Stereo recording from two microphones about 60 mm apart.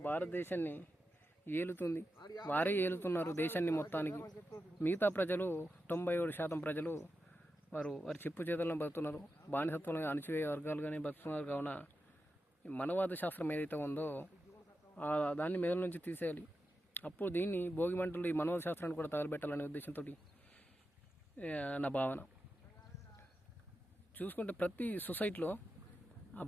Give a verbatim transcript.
భారతదేశాన్ని ఏలుతుంది, వారే ఏలుతున్నారు దేశాన్ని మొత్తానికి. మిగతా ప్రజలు తొంభై ఏడు శాతం ప్రజలు వారు వారి చెప్పు చేతులను బతుకుతున్నారు, బానిసత్వంలో అణచివేయ వర్గాలుగానే బతుకుతున్నారు. కావున మనవాద శాస్త్రం ఏదైతే ఉందో దాన్ని మెదల నుంచి తీసేయాలి. అప్పుడు దీన్ని భోగి మంటలు ఈ మనవాద శాస్త్రాన్ని కూడా తగలబెట్టాలనే ఉద్దేశంతో నా భావన. చూసుకుంటే ప్రతి సొసైటీలో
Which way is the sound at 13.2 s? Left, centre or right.
Left.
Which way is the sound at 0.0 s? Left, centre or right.
Left.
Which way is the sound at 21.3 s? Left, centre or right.
Left.